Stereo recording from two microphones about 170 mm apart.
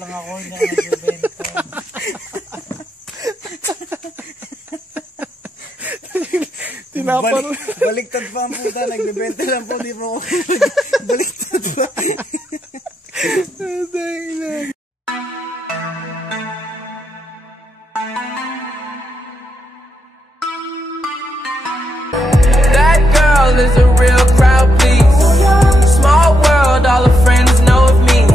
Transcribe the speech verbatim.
lang ako, hindi ako nagbibenta. Tinapal. Baliktad pa ang puta, nagbibenta lang po, di po ako. Baliktad pa. Dahil na. That girl is a real crowd, please. Small world, all her friends know of me.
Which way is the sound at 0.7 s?
5° right (ahead or behind).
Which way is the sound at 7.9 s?
70° left (ahead or behind).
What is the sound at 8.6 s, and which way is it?
Speech, 55° left (ahead or behind).